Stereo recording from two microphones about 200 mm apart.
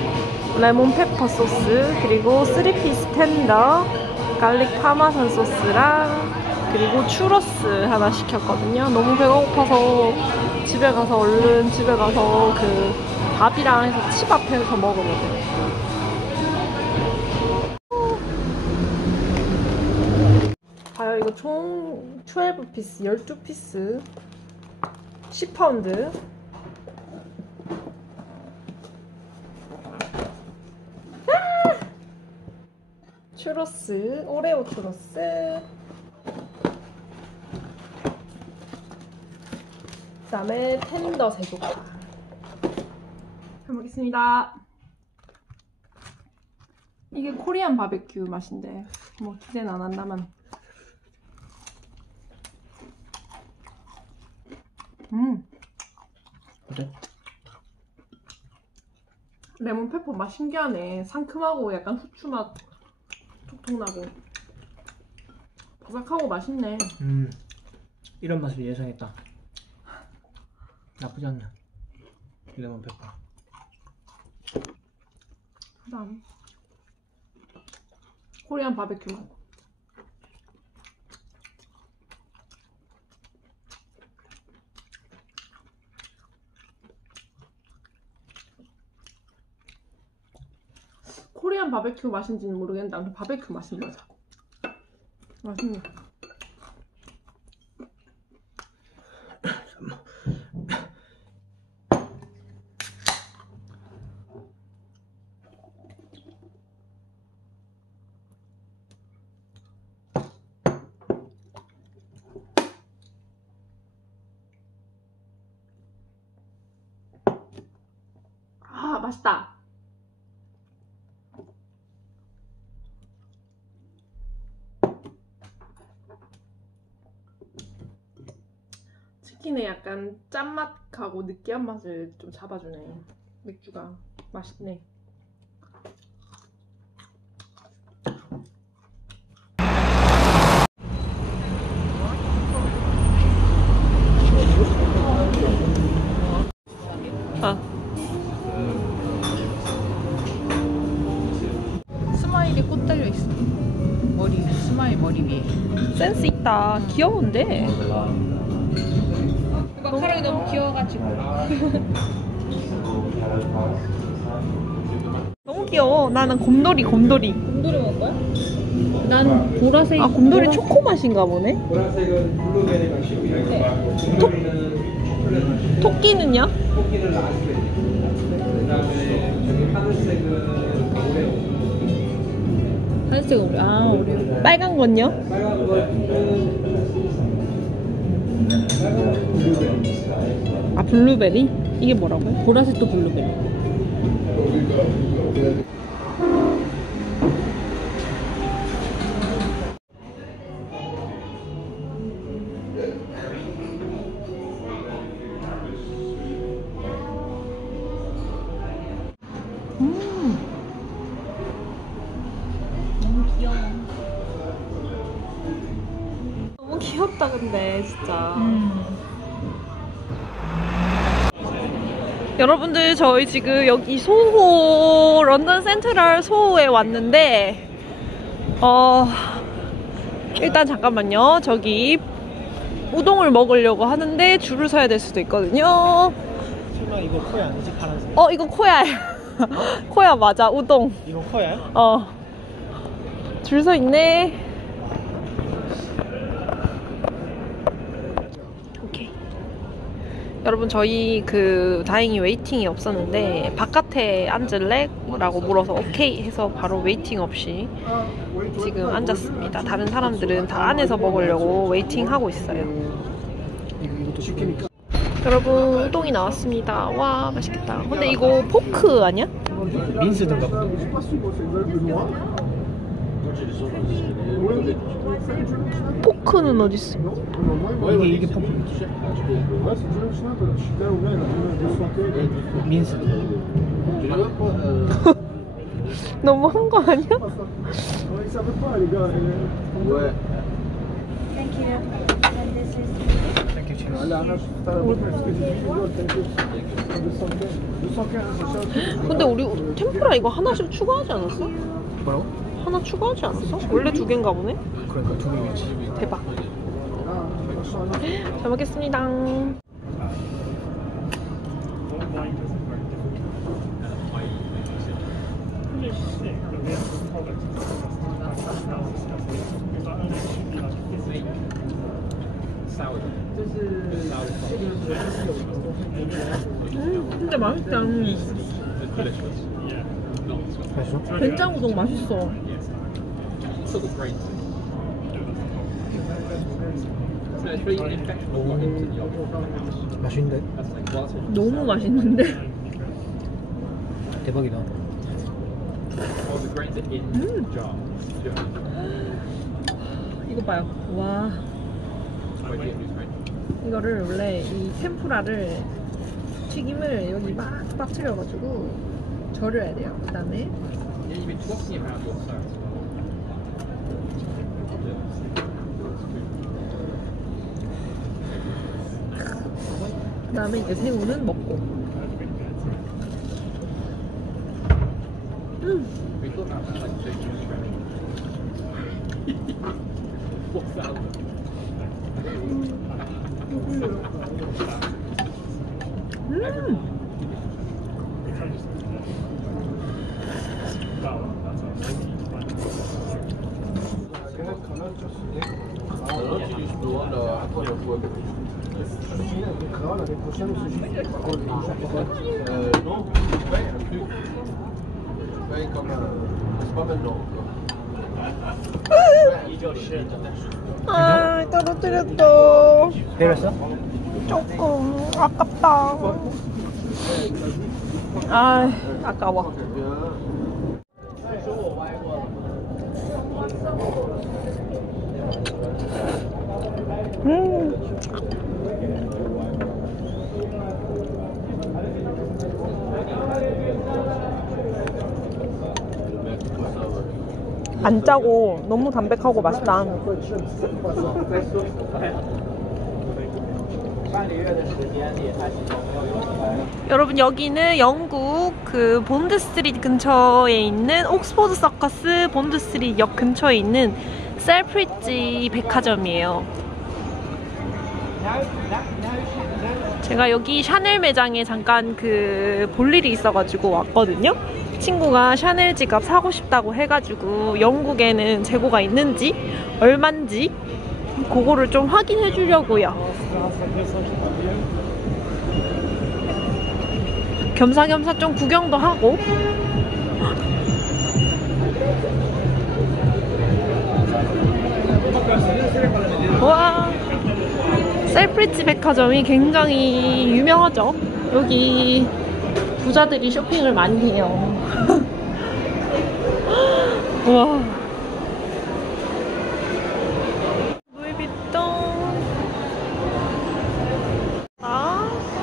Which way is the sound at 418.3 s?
10° right (ahead or behind).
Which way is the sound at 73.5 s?
15° right (ahead or behind).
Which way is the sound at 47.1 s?
15° right (ahead or behind).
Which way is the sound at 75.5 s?
20° right (ahead or behind).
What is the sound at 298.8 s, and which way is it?
Speech, centre (ahead or behind).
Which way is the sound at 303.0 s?
5° left (ahead or behind).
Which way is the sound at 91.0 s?
15° right (ahead or behind).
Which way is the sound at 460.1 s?
Centre (ahead or behind).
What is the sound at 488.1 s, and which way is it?
A woman's voice, 10° right (ahead or behind).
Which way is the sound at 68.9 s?
60° right (ahead or behind).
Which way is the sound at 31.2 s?
15° left (ahead or behind).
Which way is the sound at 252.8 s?
Centre (ahead or behind).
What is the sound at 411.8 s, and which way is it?
Speech, 20° left (ahead or behind).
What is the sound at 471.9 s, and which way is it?
Speech, 25° right (ahead or behind).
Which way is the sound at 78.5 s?
20° right (ahead or behind).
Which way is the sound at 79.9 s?
60° right (ahead or behind).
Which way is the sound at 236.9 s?
35° right (ahead or behind).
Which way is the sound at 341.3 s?
5° left (ahead or behind).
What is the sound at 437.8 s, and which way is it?
Speech, 5° left (ahead or behind).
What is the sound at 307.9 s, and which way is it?
A woman's voice, 5° left (ahead or behind).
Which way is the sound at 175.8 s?
25° right (ahead or behind).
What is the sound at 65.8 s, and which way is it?
Speech, 15° right (ahead or behind).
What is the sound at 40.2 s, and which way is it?
A woman's voice, 15° left (ahead or behind).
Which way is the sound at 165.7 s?
15° right (ahead or behind).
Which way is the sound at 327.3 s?
10° left (ahead or behind).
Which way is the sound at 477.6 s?
5° right (ahead or behind).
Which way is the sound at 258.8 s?
Centre (ahead or behind).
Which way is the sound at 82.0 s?
60° right (ahead or behind).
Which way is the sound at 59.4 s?
10° right (ahead or behind).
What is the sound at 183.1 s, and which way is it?
Speech, 65° right (ahead or behind).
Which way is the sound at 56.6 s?
20° right (ahead or behind).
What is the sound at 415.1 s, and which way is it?
Chicken, 5° left (ahead or behind).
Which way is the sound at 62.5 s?
60° right (ahead or behind).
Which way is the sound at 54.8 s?
15° right (ahead or behind).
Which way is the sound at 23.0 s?
15° left (ahead or behind).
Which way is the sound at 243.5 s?
Centre (ahead or behind).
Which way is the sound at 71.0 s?
60° right (ahead or behind).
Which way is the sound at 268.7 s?
25° right (ahead or behind).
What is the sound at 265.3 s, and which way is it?
A woman's voice, 5° right (ahead or behind).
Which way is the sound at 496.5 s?
30° right (ahead or behind).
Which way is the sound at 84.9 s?
60° right (ahead or behind).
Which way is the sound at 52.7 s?
15° right (ahead or behind).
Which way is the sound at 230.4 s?
10° left (ahead or behind).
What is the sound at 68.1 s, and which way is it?
Speech, 60° right (ahead or behind).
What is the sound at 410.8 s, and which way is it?
Speech, centre (ahead or behind).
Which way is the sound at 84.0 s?
60° right (ahead or behind).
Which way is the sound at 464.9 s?
25° right (ahead or behind).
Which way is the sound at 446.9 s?
Centre (ahead or behind).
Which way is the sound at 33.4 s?
20° left (ahead or behind).